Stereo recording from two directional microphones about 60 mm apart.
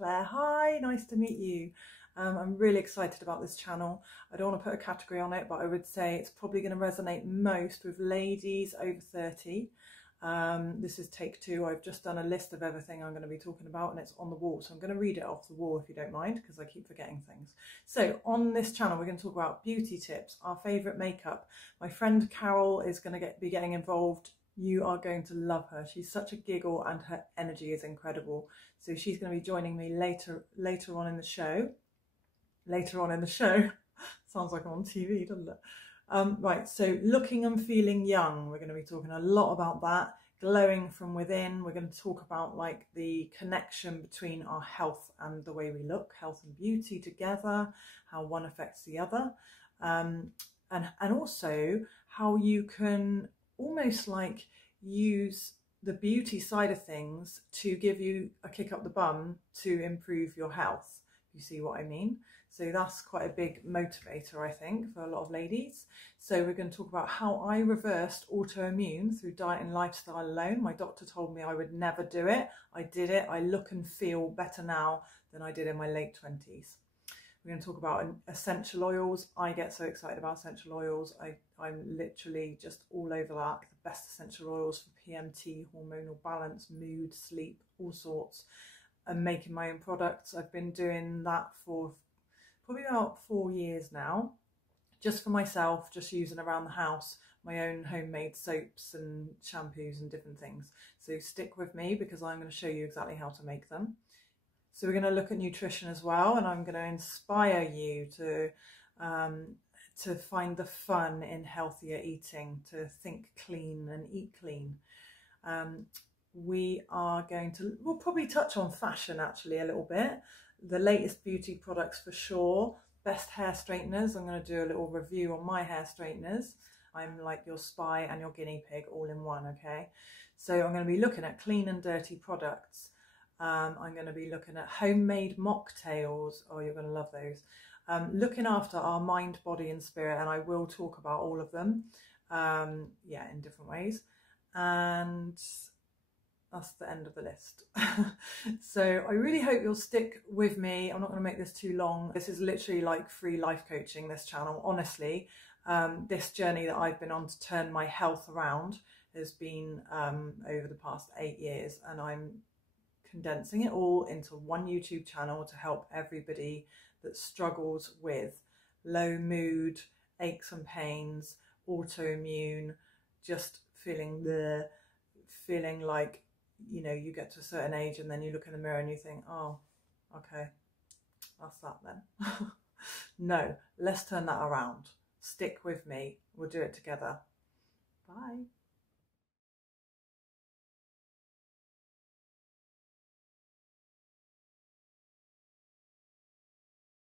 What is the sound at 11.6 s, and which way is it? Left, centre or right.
Speech, left.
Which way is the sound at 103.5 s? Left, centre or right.
Left.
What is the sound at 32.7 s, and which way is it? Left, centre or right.
Speech, left.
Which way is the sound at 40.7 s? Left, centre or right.
Left.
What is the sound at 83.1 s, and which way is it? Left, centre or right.
Speech, left.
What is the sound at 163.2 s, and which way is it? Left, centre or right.
Speech, left.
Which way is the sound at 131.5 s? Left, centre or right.
Left.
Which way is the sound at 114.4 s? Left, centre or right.
Left.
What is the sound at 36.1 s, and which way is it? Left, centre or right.
Speech, left.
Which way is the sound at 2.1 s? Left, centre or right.
Left.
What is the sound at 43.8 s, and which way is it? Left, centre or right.
Speech, left.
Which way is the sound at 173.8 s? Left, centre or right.
Left.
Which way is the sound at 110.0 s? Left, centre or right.
Left.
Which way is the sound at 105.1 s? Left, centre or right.
Left.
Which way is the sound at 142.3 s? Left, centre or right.
Left.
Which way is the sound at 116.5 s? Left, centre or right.
Left.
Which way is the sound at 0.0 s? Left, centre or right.
Left.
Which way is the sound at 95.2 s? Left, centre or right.
Left.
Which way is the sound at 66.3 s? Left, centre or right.
Left.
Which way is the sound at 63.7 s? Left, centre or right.
Left.